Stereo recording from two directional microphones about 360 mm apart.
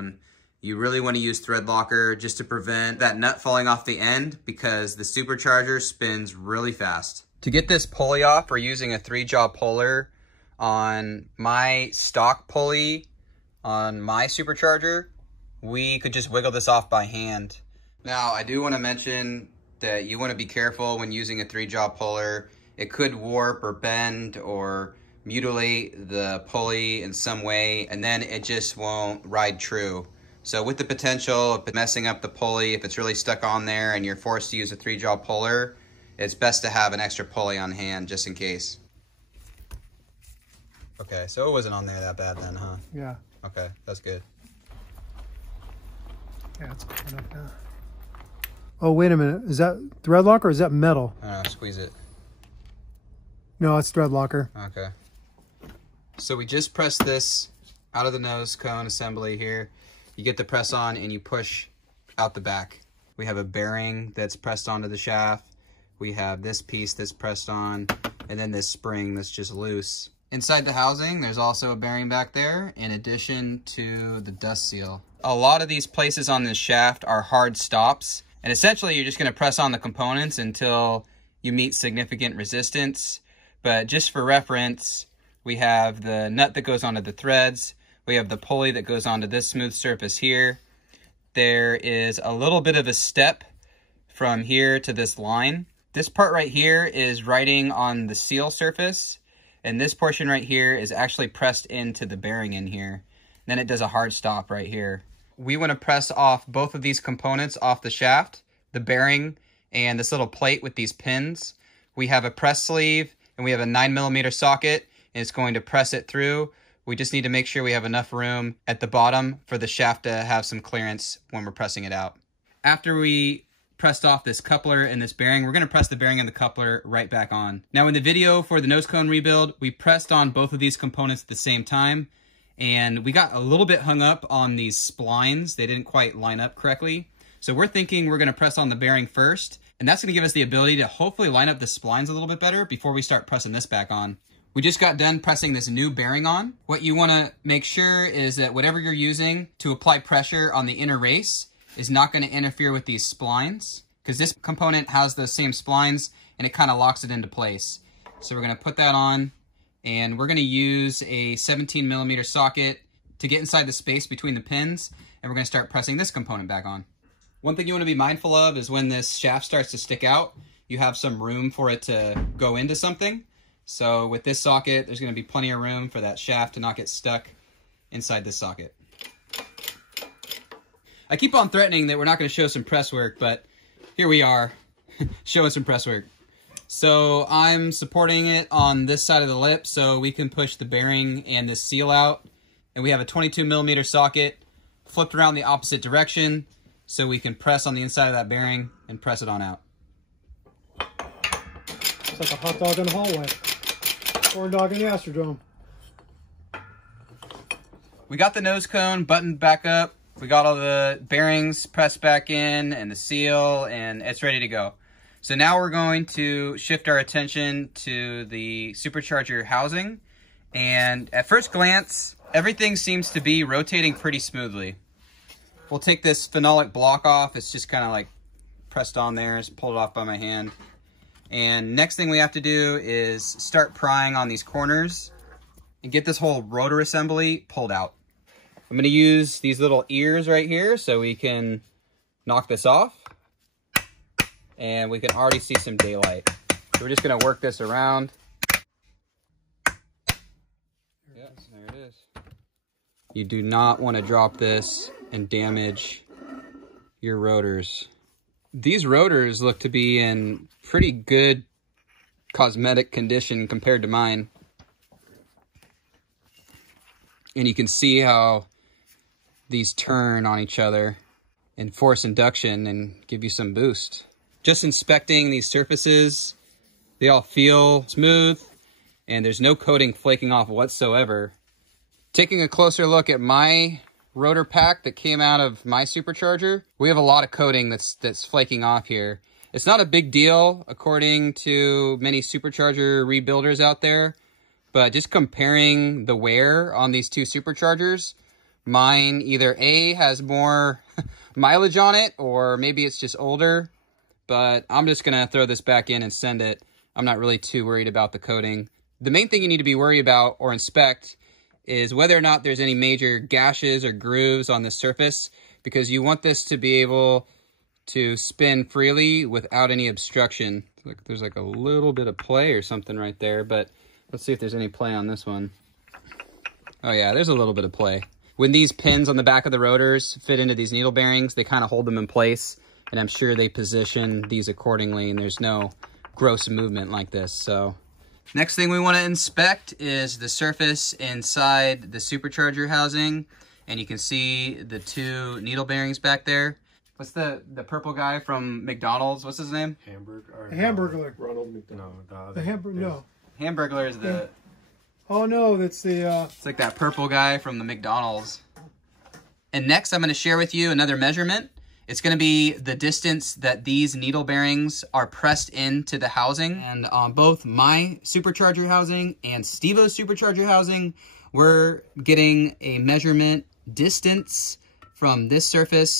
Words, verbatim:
You really want to use thread locker just to prevent that nut falling off the end because the supercharger spins really fast. To get this pulley off, we're using a three-jaw puller on my stock pulley on my supercharger. We could just wiggle this off by hand. Now, I do want to mention that you want to be careful when using a three-jaw puller. It could warp or bend or mutilate the pulley in some way, and then it just won't ride true. So with the potential of messing up the pulley, if it's really stuck on there and you're forced to use a three-jaw puller, it's best to have an extra pulley on hand just in case. Okay, so it wasn't on there that bad then, huh? Yeah. Okay, that's good. Yeah, it's good enough now. Oh, wait a minute. Is that thread locker or is that metal? I don't know, squeeze it. No, it's thread locker. Okay. So we just pressed this out of the nose cone assembly here. You get the press on and you push out the back. We have a bearing that's pressed onto the shaft. We have this piece that's pressed on, and then this spring that's just loose. Inside the housing, there's also a bearing back there, in addition to the dust seal. A lot of these places on this shaft are hard stops, and essentially you're just gonna press on the components until you meet significant resistance. But just for reference, we have the nut that goes onto the threads. We have the pulley that goes onto this smooth surface here. There is a little bit of a step from here to this line. This part right here is riding on the seal surface, and this portion right here is actually pressed into the bearing in here. Then it does a hard stop right here. We want to press off both of these components off the shaft, the bearing and this little plate with these pins. We have a press sleeve and we have a nine millimeter socket, and it's going to press it through. We just need to make sure we have enough room at the bottom for the shaft to have some clearance when we're pressing it out. After we pressed off this coupler and this bearing, we're going to press the bearing and the coupler right back on. Now in the video for the nose cone rebuild, we pressed on both of these components at the same time, and we got a little bit hung up on these splines. They didn't quite line up correctly. So we're thinking we're going to press on the bearing first, and that's going to give us the ability to hopefully line up the splines a little bit better before we start pressing this back on. We just got done pressing this new bearing on. What you want to make sure is that whatever you're using to apply pressure on the inner race is not going to interfere with these splines, because this component has those same splines and it kind of locks it into place. So we're going to put that on, and we're going to use a seventeen millimeter socket to get inside the space between the pins, and we're going to start pressing this component back on. One thing you want to be mindful of is when this shaft starts to stick out, you have some room for it to go into something. So with this socket, there's going to be plenty of room for that shaft to not get stuck inside this socket. I keep on threatening that we're not going to show some press work, but here we are showing some press work. So I'm supporting it on this side of the lip so we can push the bearing and this seal out. And we have a twenty-two millimeter socket flipped around the opposite direction so we can press on the inside of that bearing and press it on out. It's like a hot dog in the hallway. Corn dog in the Astrodome. We got the nose cone buttoned back up. We got all the bearings pressed back in and the seal, and it's ready to go. So now we're going to shift our attention to the supercharger housing. And at first glance, everything seems to be rotating pretty smoothly. We'll take this phenolic block off. It's just kind of like pressed on there. Just pulled it off by my hand. And next thing we have to do is start prying on these corners and get this whole rotor assembly pulled out. I'm going to use these little ears right here so we can knock this off. And we can already see some daylight. So we're just going to work this around. Yes, there it is. You do not want to drop this and damage your rotors. These rotors look to be in pretty good cosmetic condition compared to mine. And you can see how these turn on each other and force induction and give you some boost. Just inspecting these surfaces, they all feel smooth and there's no coating flaking off whatsoever. Taking a closer look at my rotor pack that came out of my supercharger, we have a lot of coating that's that's flaking off here. It's not a big deal according to many supercharger rebuilders out there, but just comparing the wear on these two superchargers, mine either A, has more mileage on it, or maybe it's just older, but I'm just gonna throw this back in and send it. I'm not really too worried about the coating. The main thing you need to be worried about or inspect is whether or not there's any major gashes or grooves on the surface, because you want this to be able to spin freely without any obstruction. Look, there's like a little bit of play or something right there, but let's see if there's any play on this one. Oh yeah, there's a little bit of play. When these pins on the back of the rotors fit into these needle bearings, they kind of hold them in place, and I'm sure they position these accordingly, and there's no gross movement like this. So next thing we want to inspect is the surface inside the supercharger housing, and you can see the two needle bearings back there. What's the the purple guy from McDonald's? What's his name? Hamburger. Hamburglar. Ronald McDonald. No, the Hamburger. No. Hamburglar is the. Yeah. Oh no, that's the. Uh... It's like that purple guy from the McDonald's. And next, I'm going to share with you another measurement. It's going to be the distance that these needle bearings are pressed into the housing. And on both my supercharger housing and Steve-O's supercharger housing, we're getting a measurement distance from this surface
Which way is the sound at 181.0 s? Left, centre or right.
Centre.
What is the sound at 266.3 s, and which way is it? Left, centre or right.
Dog, centre.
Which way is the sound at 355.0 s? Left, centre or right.
Left.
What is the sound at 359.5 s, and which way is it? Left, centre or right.
Speech, centre.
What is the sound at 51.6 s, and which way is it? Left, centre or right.
Speech, centre.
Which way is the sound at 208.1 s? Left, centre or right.
Centre.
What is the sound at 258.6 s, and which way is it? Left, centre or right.
Speech, centre.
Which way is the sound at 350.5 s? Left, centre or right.
Left.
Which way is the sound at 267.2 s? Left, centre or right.
Centre.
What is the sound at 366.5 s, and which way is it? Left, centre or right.
Speech, left.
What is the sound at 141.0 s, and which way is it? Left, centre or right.
Speech, centre.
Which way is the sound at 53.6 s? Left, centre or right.
Centre.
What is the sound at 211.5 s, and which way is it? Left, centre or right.
Speech, centre.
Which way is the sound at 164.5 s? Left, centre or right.
Centre.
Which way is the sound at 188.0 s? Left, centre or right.
Centre.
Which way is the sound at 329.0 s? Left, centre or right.
Centre.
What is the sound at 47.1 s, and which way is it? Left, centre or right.
Typing, centre.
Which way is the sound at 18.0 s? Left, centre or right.
Centre.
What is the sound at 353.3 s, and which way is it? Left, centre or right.
Speech, centre.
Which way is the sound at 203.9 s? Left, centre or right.
Centre.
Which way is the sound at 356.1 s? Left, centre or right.
Centre.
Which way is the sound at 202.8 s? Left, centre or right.
Centre.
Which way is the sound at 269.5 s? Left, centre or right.
Centre.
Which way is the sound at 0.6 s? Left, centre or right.
Centre.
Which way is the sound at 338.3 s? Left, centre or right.
Centre.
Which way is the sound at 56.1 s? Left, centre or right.
Centre.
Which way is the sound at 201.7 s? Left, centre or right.
Centre.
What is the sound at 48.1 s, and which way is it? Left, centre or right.
Speech, centre.